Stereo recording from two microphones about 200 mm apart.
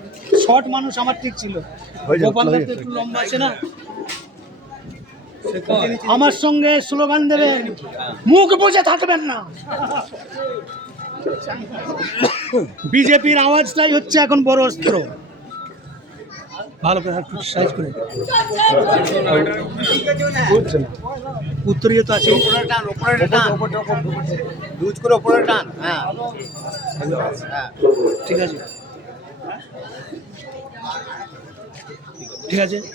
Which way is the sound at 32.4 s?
30° right (ahead or behind).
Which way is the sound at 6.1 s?
25° right (ahead or behind).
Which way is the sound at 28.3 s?
30° right (ahead or behind).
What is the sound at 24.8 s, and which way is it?
Speech, centre (ahead or behind).